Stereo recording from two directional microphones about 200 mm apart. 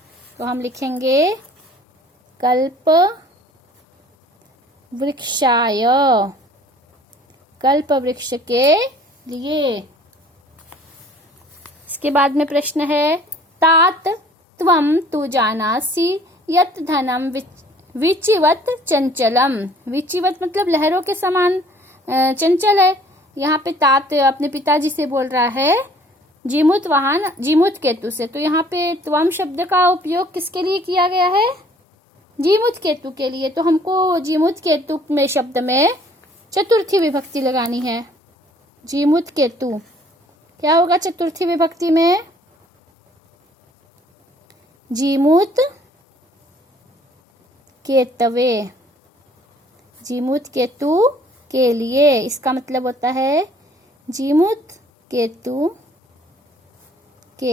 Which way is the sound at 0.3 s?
15° right (ahead or behind).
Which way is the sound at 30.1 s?
50° right (ahead or behind).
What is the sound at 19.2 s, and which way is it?
Speech, 10° right (ahead or behind).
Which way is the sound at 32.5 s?
15° right (ahead or behind).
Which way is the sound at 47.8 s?
20° right (ahead or behind).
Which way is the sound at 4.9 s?
20° right (ahead or behind).